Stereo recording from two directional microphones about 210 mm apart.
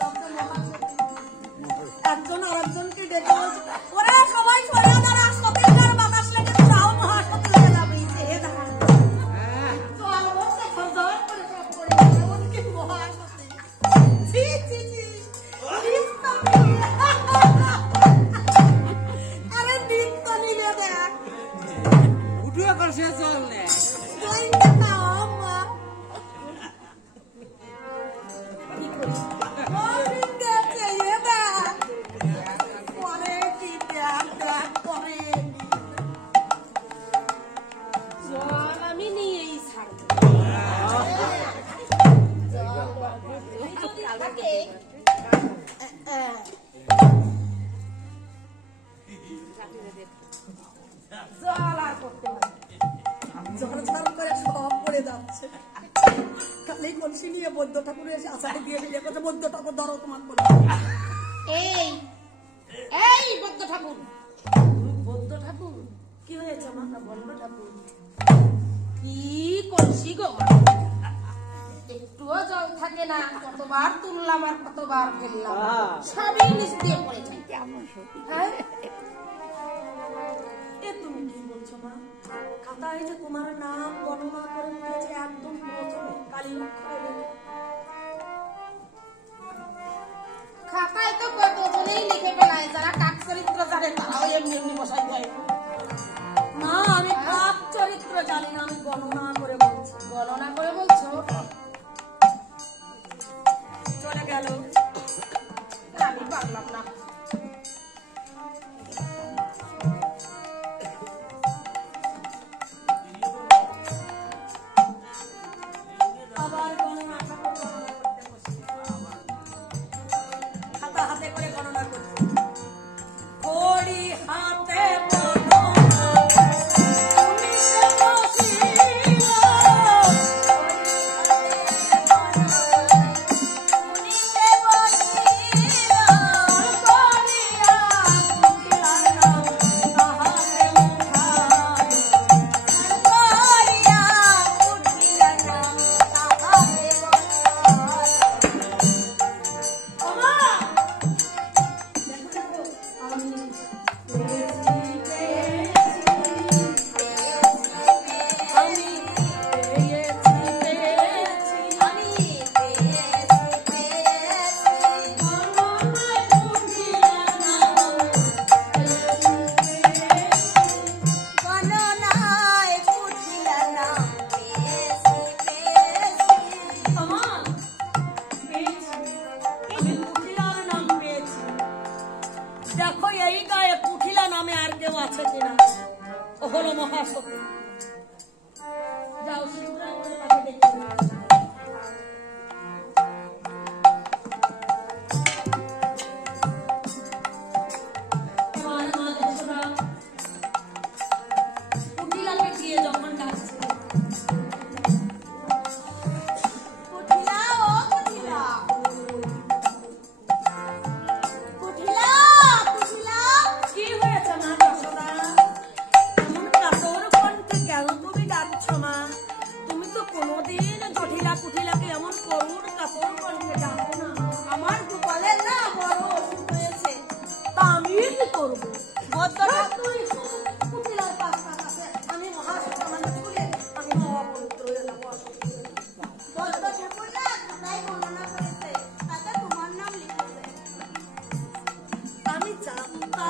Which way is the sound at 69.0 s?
10° right (ahead or behind).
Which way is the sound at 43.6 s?
40° right (ahead or behind).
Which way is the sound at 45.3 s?
15° left (ahead or behind).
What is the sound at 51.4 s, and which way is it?
Music, 10° right (ahead or behind).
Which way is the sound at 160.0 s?
5° left (ahead or behind).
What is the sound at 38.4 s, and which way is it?
Music, 25° left (ahead or behind).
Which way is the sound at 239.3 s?
5° left (ahead or behind).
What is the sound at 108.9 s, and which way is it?
Music, 5° left (ahead or behind).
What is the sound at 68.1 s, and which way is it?
Music, 5° left (ahead or behind).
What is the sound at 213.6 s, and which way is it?
Music, 5° left (ahead or behind).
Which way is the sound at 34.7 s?
5° left (ahead or behind).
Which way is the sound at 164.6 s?
Centre (ahead or behind).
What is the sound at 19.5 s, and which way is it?
Music, 15° right (ahead or behind).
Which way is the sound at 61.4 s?
25° right (ahead or behind).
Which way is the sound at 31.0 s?
10° right (ahead or behind).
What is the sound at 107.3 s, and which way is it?
Music, 20° left (ahead or behind).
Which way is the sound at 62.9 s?
20° right (ahead or behind).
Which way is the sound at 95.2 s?
5° left (ahead or behind).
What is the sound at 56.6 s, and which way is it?
Music, 10° left (ahead or behind).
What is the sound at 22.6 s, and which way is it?
Speech, 50° left (ahead or behind).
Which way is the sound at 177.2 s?
5° left (ahead or behind).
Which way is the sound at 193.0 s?
5° left (ahead or behind).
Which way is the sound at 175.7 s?
5° left (ahead or behind).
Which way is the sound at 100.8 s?
5° left (ahead or behind).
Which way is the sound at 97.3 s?
10° left (ahead or behind).